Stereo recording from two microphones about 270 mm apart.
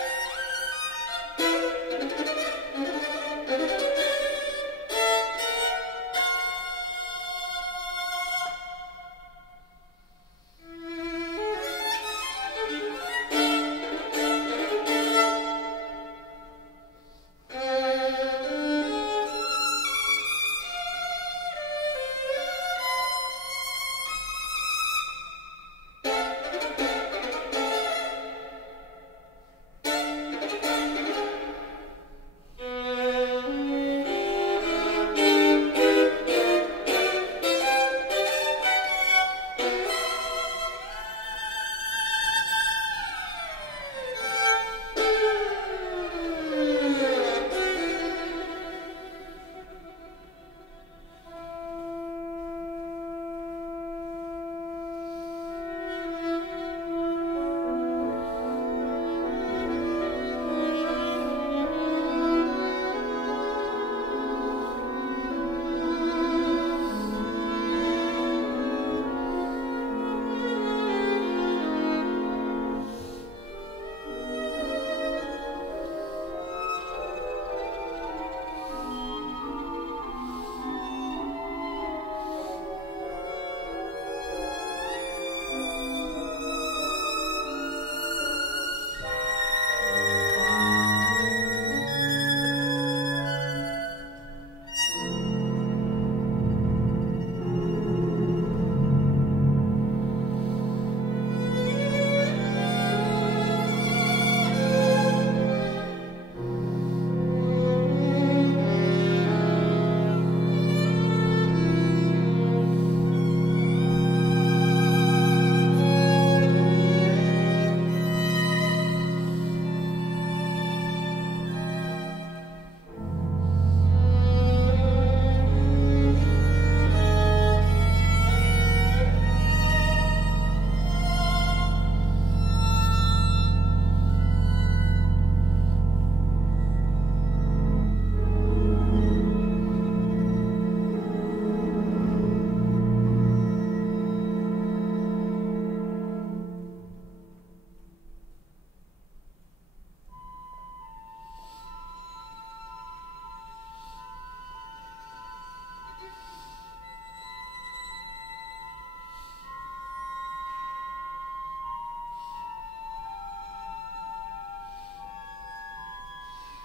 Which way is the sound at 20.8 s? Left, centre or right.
Centre.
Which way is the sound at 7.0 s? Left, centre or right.
Centre.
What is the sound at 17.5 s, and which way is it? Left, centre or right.
Violin, centre.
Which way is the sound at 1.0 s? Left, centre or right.
Centre.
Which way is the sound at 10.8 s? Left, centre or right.
Centre.